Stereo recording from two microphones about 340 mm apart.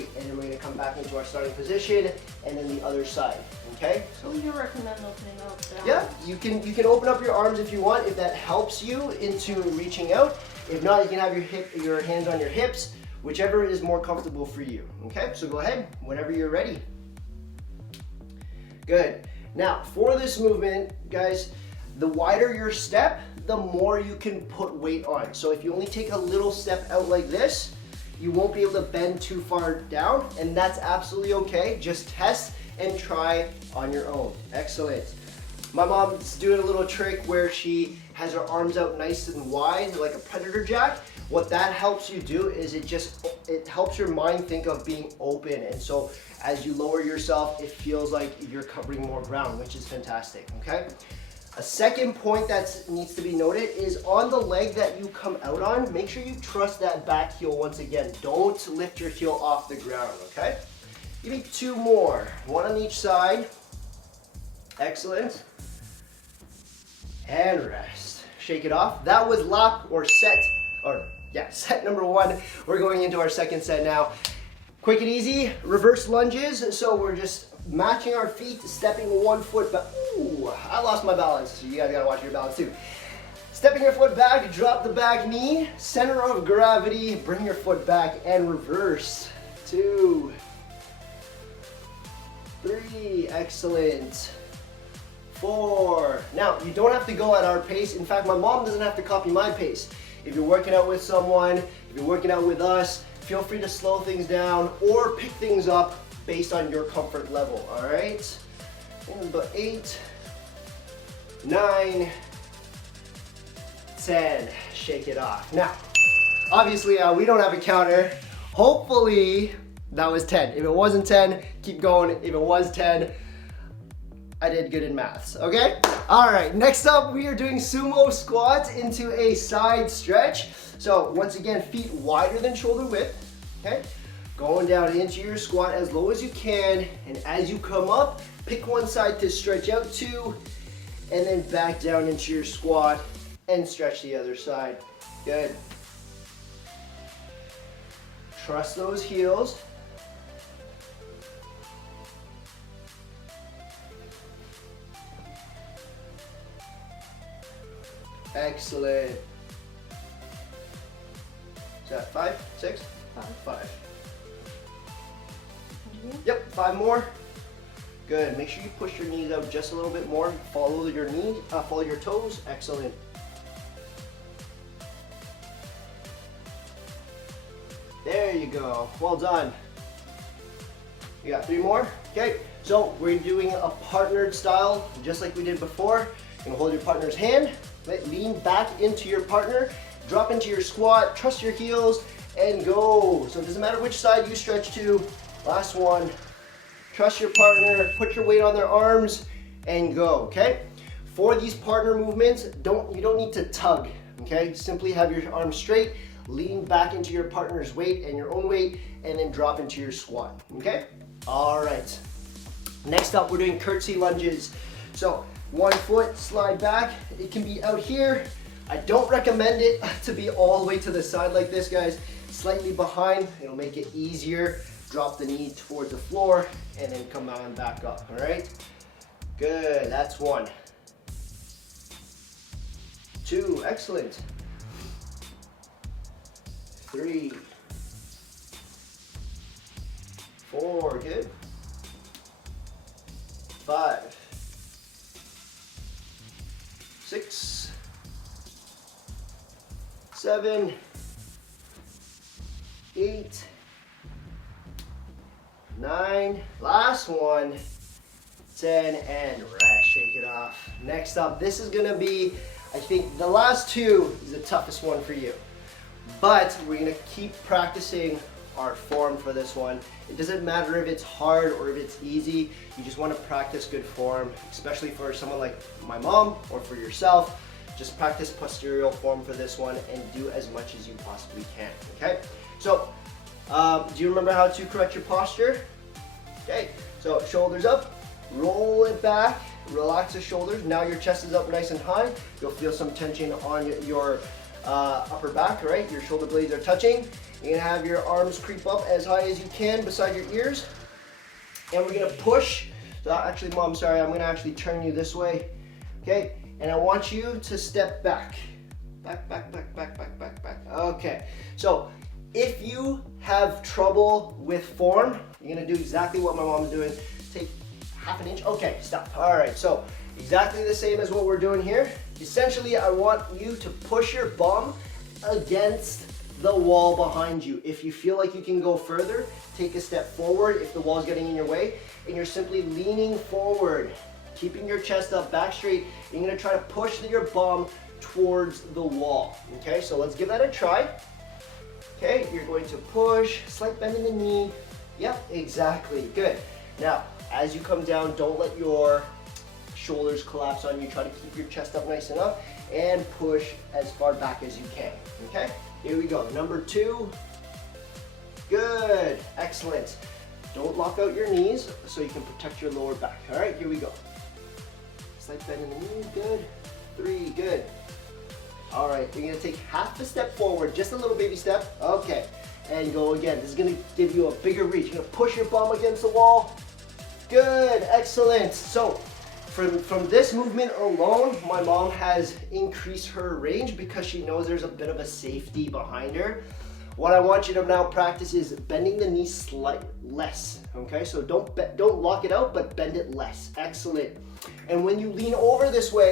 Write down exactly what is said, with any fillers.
and then we're going to come back into our starting position, and then the other side. Okay? So you recommend opening up down? Yeah, you can you can open up your arms if you want, if that helps you into reaching out. If not, you can have your hip your hands on your hips, whichever is more comfortable for you. Okay? So go ahead whenever you're ready. Good. Now, for this movement, guys, the wider your step, the more you can put weight on. So if you only take a little step out like this, you won't be able to bend too far down, and that's absolutely okay. Just test and try on your own. Excellent. My mom's doing a little trick where she has her arms out nice and wide, like a predator jack. What that helps you do is it just, it helps your mind think of being open. And so as you lower yourself, it feels like you're covering more ground, which is fantastic, okay? A second point that needs to be noted is on the leg that you come out on, make sure you trust that back heel once again. Don't lift your heel off the ground, okay? Give me two more, one on each side. Excellent. And rest. Shake it off. That was lock or set, or yeah, set number one. We're going into our second set now. Quick and easy, reverse lunges. So we're just matching our feet, stepping one foot back. Ooh, I lost my balance. You guys gotta watch your balance too. Stepping your foot back, drop the back knee, center of gravity, bring your foot back and reverse. Two, three, excellent. Four. Now, you don't have to go at our pace. In fact, my mom doesn't have to copy my pace. If you're working out with someone, if you're working out with us, feel free to slow things down or pick things up based on your comfort level, all right? Number eight, nine, ten. Shake it off. Now, obviously, uh, we don't have a counter. Hopefully, that was ten. If it wasn't ten, keep going. If it was ten, I did good in maths, okay? All right, next up, we are doing sumo squats into a side stretch. So once again, feet wider than shoulder width, okay? Going down into your squat as low as you can, and as you come up, pick one side to stretch out to, and then back down into your squat and stretch the other side. Good. Trust those heels. Excellent. Is that five, six? Five. Five. Yep, five more. Good. Make sure you push your knees out just a little bit more. Follow your knees, uh, follow your toes. Excellent. There you go. Well done. You got three more. Okay. So we're doing a partnered style, just like we did before. You're gonna hold your partner's hand. Lean back into your partner, drop into your squat, trust your heels, and go. So it doesn't matter which side you stretch to. Last one, trust your partner, put your weight on their arms, and go, okay? For these partner movements, don't you don't need to tug, okay? Simply have your arms straight, lean back into your partner's weight and your own weight, and then drop into your squat, okay? All right, Next up, we're doing curtsy lunges. So one foot, slide back. It can be out here. I don't recommend it to be all the way to the side like this, guys. Slightly behind, it'll make it easier. Drop the knee towards the floor and then come on back up, all right? Good, that's one. Two, excellent. Three. Four, good. Five. Six. Seven. Eight. Nine. Last one. Ten, and rest. Shake it off. Next up, this is gonna be, I think the last two is the toughest one for you. But we're gonna keep practicing our form for this one. It doesn't matter if it's hard or if it's easy. You just want to practice good form, especially for someone like my mom or for yourself. Just practice posterior form for this one and do as much as you possibly can, okay? So, um, do you remember how to correct your posture? Okay, so shoulders up, roll it back, relax the shoulders. Now your chest is up nice and high. You'll feel some tension on your uh, upper back, right? Your shoulder blades are touching. You're gonna have your arms creep up as high as you can beside your ears. And we're gonna push. So actually, Mom, sorry, I'm gonna actually turn you this way. Okay, and I want you to step back. Back, back, back, back, back, back, back. Okay, so if you have trouble with form, you're gonna do exactly what my mom's doing. Take half an inch, okay, stop. All right, so exactly the same as what we're doing here. Essentially, I want you to push your bum against the wall behind you. If you feel like you can go further, take a step forward if the wall is getting in your way, and you're simply leaning forward, keeping your chest up, back straight. You're gonna try to push your bum towards the wall. Okay, so let's give that a try. Okay, you're going to push, slight bend in the knee. Yep, exactly, good. Now, as you come down, don't let your shoulders collapse on you. Try to keep your chest up nice enough and push as far back as you can, okay? Here we go, number two. Good, excellent. Don't lock out your knees so you can protect your lower back. All right, here we go. Slight bend in the knee, good. Three, good. All right, you're gonna take half a step forward, just a little baby step. Okay, and go again. This is gonna give you a bigger reach. You're gonna push your bum against the wall. Good, excellent. So, From, from this movement alone, my mom has increased her range because she knows there's a bit of a safety behind her. What I want you to now practice is bending the knee slight less, okay? So don't, don't lock it out, but bend it less. Excellent. And when you lean over this way,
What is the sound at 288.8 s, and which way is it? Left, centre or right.
A man's voice, centre.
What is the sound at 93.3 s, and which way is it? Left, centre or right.
Speech, centre.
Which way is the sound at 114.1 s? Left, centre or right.
Centre.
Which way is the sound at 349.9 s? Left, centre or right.
Centre.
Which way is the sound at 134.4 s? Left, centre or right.
Centre.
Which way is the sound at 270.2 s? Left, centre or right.
Centre.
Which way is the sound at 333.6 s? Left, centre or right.
Centre.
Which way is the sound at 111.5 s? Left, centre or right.
Centre.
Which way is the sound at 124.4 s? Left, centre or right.
Centre.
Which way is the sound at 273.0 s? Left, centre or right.
Centre.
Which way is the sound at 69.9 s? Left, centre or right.
Centre.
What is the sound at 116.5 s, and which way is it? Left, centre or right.
Speech, centre.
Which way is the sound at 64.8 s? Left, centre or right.
Centre.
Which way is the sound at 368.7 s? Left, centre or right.
Centre.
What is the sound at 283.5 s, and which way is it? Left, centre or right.
A man's voice, centre.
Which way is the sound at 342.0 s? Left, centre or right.
Centre.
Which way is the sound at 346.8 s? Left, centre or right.
Centre.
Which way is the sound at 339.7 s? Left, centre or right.
Centre.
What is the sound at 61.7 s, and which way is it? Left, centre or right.
Speech, centre.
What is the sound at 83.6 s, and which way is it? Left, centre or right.
Speech, centre.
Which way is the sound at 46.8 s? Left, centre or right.
Centre.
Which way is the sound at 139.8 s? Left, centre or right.
Centre.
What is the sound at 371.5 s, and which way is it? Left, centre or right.
Speech, centre.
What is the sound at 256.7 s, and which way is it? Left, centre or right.
Ding, centre.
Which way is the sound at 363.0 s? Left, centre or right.
Centre.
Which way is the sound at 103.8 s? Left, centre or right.
Centre.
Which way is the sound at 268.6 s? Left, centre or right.
Centre.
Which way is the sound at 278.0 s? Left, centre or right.
Centre.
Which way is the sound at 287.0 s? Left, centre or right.
Centre.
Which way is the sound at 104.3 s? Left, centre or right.
Centre.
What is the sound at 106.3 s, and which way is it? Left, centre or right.
Speech, centre.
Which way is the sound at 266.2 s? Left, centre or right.
Centre.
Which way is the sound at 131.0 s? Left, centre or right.
Centre.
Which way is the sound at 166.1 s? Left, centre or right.
Centre.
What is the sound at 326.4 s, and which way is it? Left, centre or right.
A man's voice, centre.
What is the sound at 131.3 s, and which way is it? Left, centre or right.
Speech, centre.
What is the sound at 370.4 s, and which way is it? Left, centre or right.
Speech, centre.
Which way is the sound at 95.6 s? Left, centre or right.
Centre.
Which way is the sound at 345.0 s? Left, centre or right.
Centre.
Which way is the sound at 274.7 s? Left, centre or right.
Centre.